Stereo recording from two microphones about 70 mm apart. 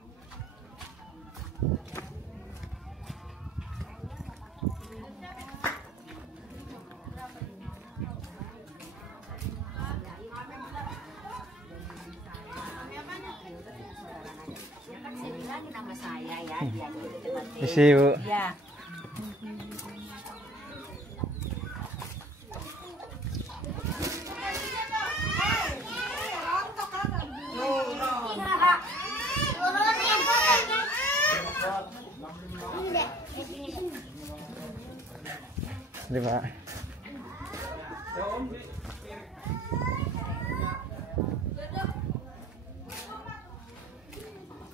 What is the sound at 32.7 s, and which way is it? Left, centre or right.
Children playing, left.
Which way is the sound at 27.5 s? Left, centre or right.
Centre.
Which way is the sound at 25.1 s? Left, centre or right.
Centre.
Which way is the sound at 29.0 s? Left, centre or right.
Centre.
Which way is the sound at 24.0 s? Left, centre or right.
Right.